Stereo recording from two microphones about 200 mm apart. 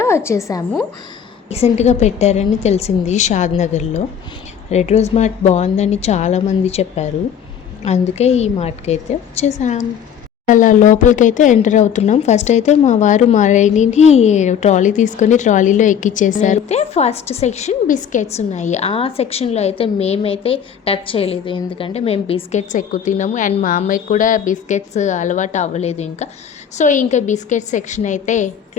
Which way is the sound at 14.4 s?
35° left (ahead or behind).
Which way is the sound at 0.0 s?
15° left (ahead or behind).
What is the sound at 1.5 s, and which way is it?
Speech, 30° left (ahead or behind).